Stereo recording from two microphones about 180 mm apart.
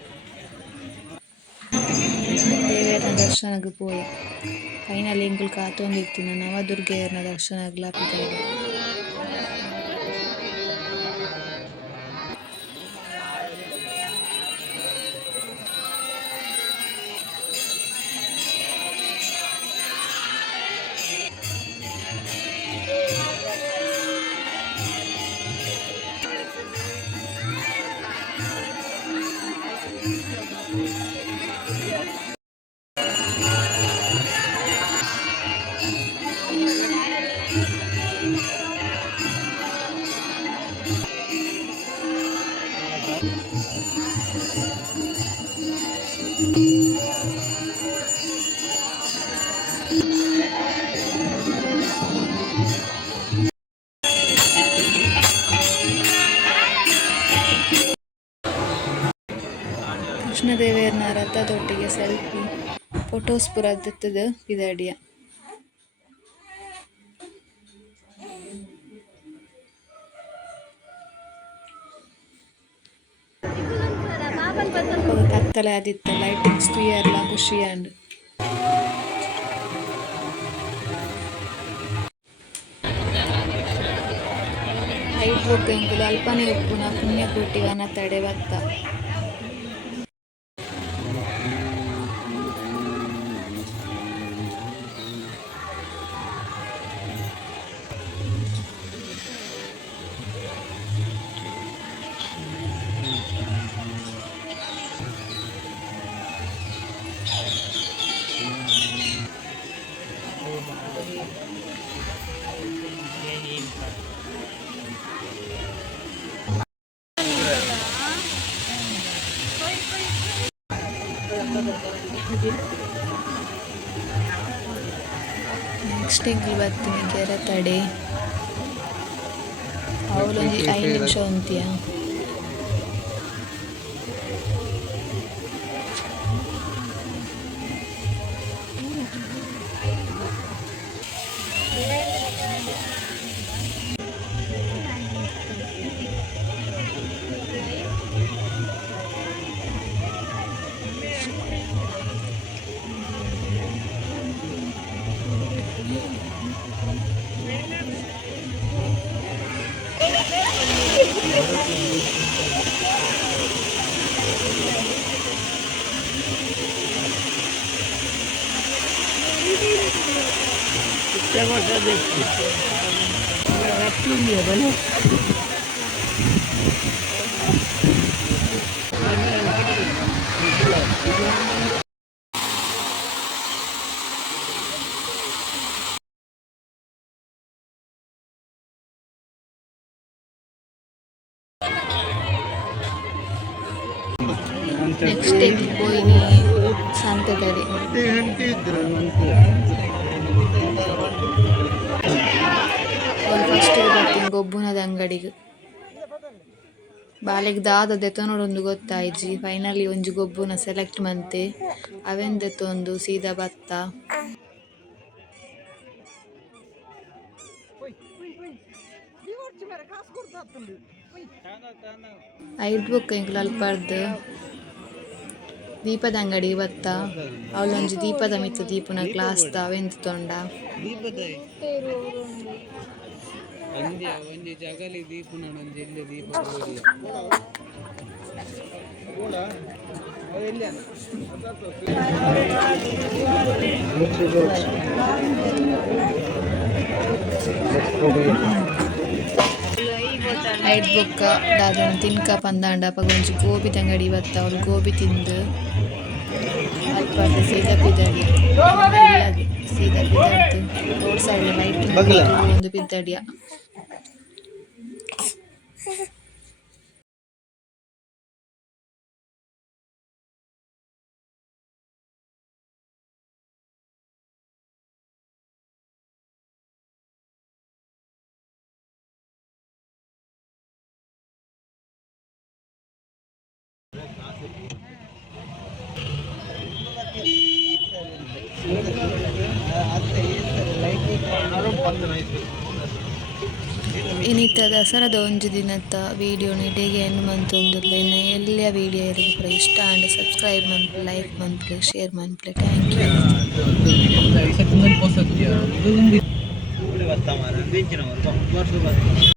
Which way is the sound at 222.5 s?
25° left (ahead or behind).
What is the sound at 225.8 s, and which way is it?
Speech, 25° left (ahead or behind).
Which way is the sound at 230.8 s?
40° right (ahead or behind).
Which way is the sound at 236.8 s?
70° left (ahead or behind).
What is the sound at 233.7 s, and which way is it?
Speech, 50° right (ahead or behind).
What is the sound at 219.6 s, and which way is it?
Speech, 20° right (ahead or behind).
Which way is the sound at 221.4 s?
85° right.